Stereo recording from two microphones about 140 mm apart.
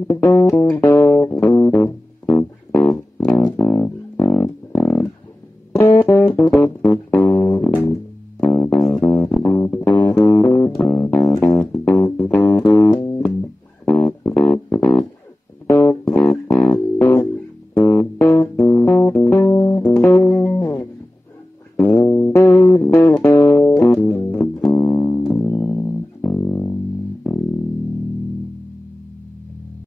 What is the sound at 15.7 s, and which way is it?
Music, 20° left (ahead or behind).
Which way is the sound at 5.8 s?
20° left (ahead or behind).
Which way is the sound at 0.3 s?
15° left (ahead or behind).